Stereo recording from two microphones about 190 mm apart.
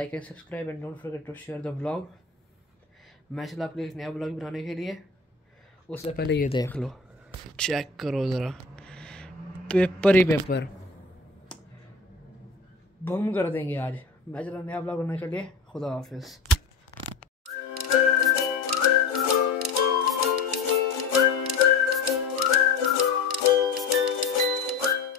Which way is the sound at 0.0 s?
5° left (ahead or behind).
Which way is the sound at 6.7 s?
Centre (ahead or behind).